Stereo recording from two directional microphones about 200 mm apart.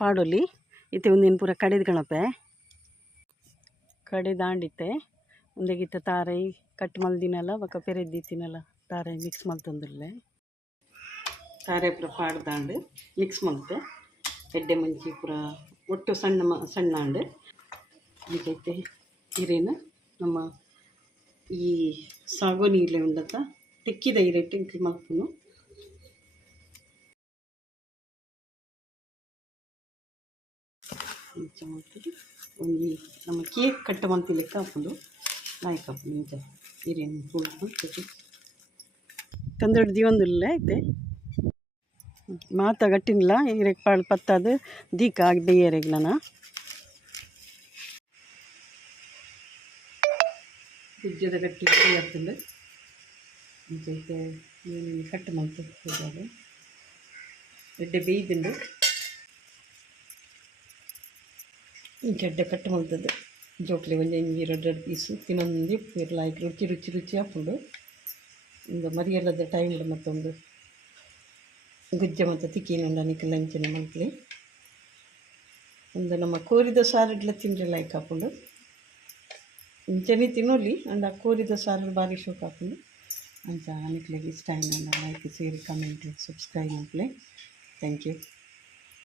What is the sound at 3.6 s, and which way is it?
Speech, 5° left (ahead or behind).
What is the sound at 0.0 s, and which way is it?
A woman's voice, 5° left (ahead or behind).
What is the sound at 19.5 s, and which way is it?
Speech, 10° right (ahead or behind).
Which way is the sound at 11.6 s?
15° right (ahead or behind).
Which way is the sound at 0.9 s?
10° right (ahead or behind).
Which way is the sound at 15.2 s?
15° right (ahead or behind).